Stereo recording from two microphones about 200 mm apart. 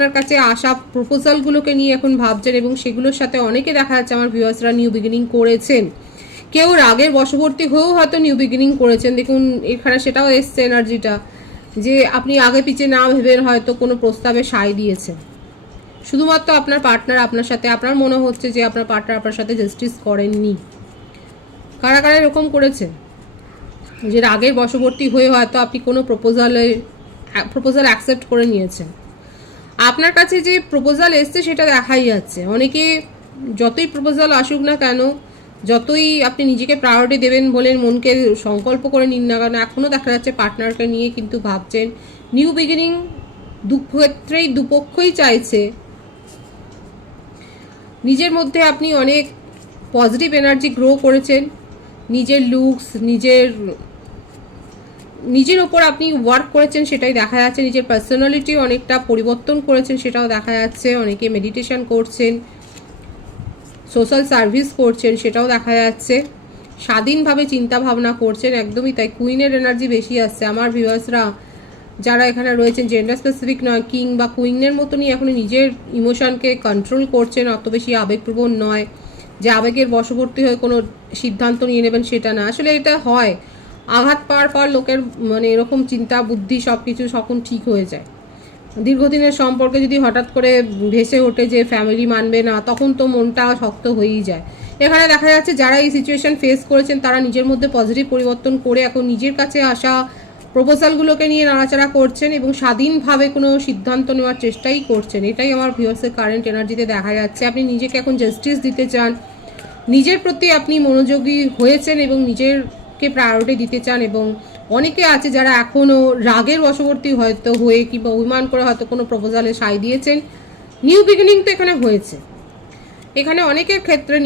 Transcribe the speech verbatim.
আপনার কাছে আসা প্রপোজালগুলোকে নিয়ে এখন ভাবছেন এবং সেগুলোর সাথে অনেকে দেখা যাচ্ছে আমার ভিউয়ার্সরা নিউ বিগিনিং করেছেন। কেউ রাগের বশবর্তী হয়েও হয়তো নিউ বিগিনিং করেছেন। দেখুন এখানে সেটাও এসছে এনার্জিটা, যে আপনি আগে পিছিয়ে না ভেবে হয়তো কোনো প্রস্তাবে সায় দিয়েছেন। শুধুমাত্র আপনার পার্টনার আপনার সাথে, আপনার মনে হচ্ছে যে আপনার পার্টনার আপনার সাথে জাস্টিস করেননি। কারা কারা এরকম করেছে যে রাগের বশবর্তী হয়ে হয়তো আপনি কোনো প্রপোজালে প্রপোজাল অ্যাকসেপ্ট করে নিয়েছেন। আপনার কাছে যে প্রপোজাল এসছে সেটা দেখাই যাচ্ছে। অনেকে যতই প্রপোজাল আসুক না কেন, যতই আপনি নিজেকে প্রায়োরিটি দেবেন বলে মনকে সংকল্প করে নিন না কেন, এখনও দেখা যাচ্ছে পার্টনারকে নিয়ে কিন্তু ভাবছেন। নিউ বিগিনিং দুক্ষেত্রেই দুপক্ষই চাইছে। নিজের মধ্যে আপনি অনেক পজিটিভ এনার্জি গ্রো করেছেন। নিজের লুকস, নিজের নিজের ওপর আপনি ওয়ার্ক করেছেন সেটাই দেখা যাচ্ছে। নিজের পার্সোনালিটি অনেকটা পরিবর্তন করেছেন সেটাও দেখা যাচ্ছে। অনেকে মেডিটেশন করছেন, সোশ্যাল সার্ভিস করছেন সেটাও দেখা যাচ্ছে। স্বাধীনভাবে চিন্তা ভাবনা করছেন, একদমই তাই। কুইনের এনার্জি বেশি আসছে আমার ভিউয়ার্সরা যারা এখানে রয়েছেন। জেন্ডার স্পেসিফিক নয়, কিং বা কুইনের মতনই এখন নিজের ইমোশনকে কন্ট্রোল করছেন, অত বেশি আবেগপ্রবণ নয় যে আবেগের বশবর্তী হয়ে কোনো সিদ্ধান্ত নিয়ে নেবেন সেটা না। আসলে এটা হয় আঘাত পাওয়ার পর লোকের মানে এরকম চিন্তা বুদ্ধি সব কিছু তখন ঠিক হয়ে যায়। দীর্ঘদিনের সম্পর্কে যদি হঠাৎ করে ভেসে ওঠে যে ফ্যামিলি মানবে না, তখন তো মনটা শক্ত হয়েই যায়। এখানে দেখা যাচ্ছে যারা এই সিচুয়েশন ফেস করেছেন তারা নিজের মধ্যে পজিটিভ পরিবর্তন করে এখন নিজের কাছে আসা প্রপোজালগুলোকে নিয়ে নাড়াচাড়া করছেন এবং স্বাধীনভাবে কোনো সিদ্ধান্ত নেওয়ার চেষ্টাই করছেন। এটাই আমার ভিউয়ার্সের কারেন্ট এনার্জিতে দেখা যাচ্ছে। আপনি নিজেকে এখন জাস্টিস দিতে চান, নিজের প্রতি আপনি মনোযোগী হয়েছেন এবং নিজেরকে প্রায়োরিটি দিতে চান। এবং অনেকে আছে যারা এখনও রাগের বশবর্তী হয়তো হয়ে কিংবা অভিমান করে হয়তো কোনো প্রপোজালে সায় দিয়েছেন। নিউ বিগিনিং তো এখানে হয়েছে। এখানে অনেকের ক্ষেত্রে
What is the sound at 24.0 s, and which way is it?
Speech, 55° left (ahead or behind).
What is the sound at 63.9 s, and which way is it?
A woman's voice, 55° left (ahead or behind).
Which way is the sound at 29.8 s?
55° left (ahead or behind).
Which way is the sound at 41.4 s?
55° left (ahead or behind).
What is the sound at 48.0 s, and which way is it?
A woman's voice, 55° left (ahead or behind).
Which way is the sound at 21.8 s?
55° left (ahead or behind).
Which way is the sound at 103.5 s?
55° left (ahead or behind).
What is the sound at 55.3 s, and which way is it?
A woman's voice, 55° left (ahead or behind).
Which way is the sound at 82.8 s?
55° left (ahead or behind).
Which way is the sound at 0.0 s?
55° left (ahead or behind).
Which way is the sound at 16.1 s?
55° left (ahead or behind).